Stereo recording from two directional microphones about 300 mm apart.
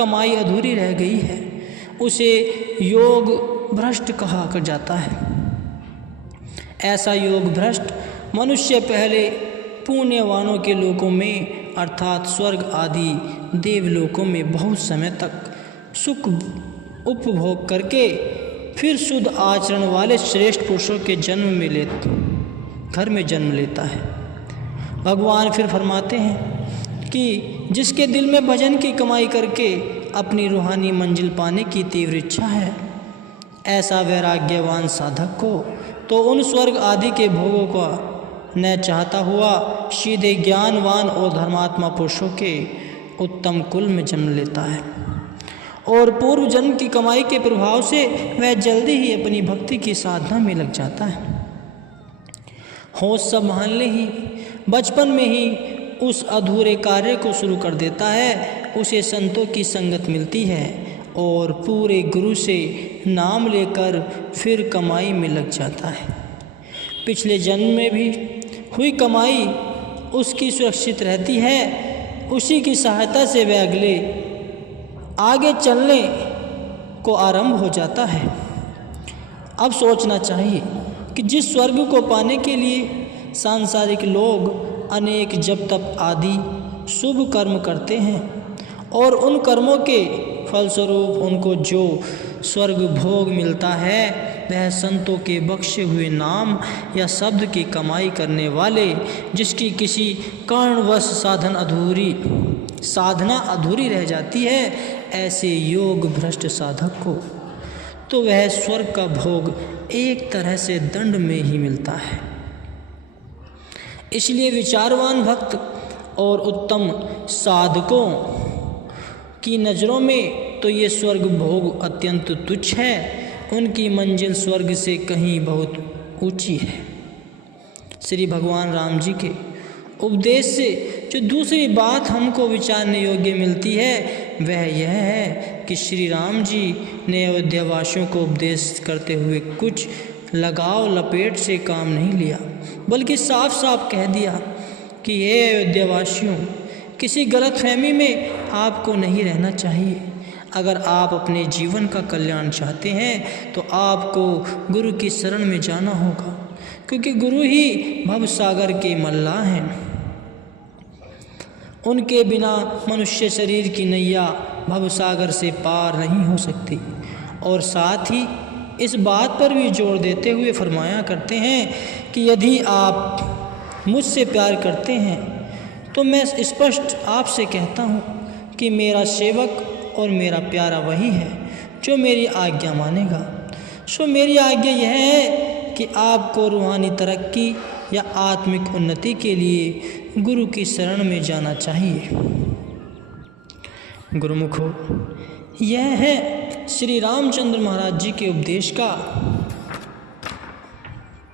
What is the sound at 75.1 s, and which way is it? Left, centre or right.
A man's voice, right.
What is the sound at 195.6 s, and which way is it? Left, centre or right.
A man's voice, right.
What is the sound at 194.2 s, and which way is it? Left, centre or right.
A man's voice, right.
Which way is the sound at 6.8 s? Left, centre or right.
Right.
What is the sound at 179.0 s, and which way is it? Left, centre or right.
A man's voice, right.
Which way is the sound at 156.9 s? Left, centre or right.
Right.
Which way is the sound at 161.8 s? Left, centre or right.
Right.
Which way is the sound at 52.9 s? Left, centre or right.
Right.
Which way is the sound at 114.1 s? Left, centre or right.
Right.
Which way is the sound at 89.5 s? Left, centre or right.
Right.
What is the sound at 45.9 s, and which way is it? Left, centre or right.
A man's voice, right.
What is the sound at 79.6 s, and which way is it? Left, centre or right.
A man's voice, right.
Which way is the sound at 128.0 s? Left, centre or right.
Right.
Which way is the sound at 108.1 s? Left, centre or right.
Right.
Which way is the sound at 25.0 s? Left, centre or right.
Right.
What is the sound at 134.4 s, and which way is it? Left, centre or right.
A man's voice, right.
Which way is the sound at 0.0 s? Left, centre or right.
Right.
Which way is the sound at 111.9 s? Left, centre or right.
Right.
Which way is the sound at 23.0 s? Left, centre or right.
Right.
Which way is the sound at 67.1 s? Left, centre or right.
Right.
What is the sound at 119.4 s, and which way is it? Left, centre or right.
A man's voice, right.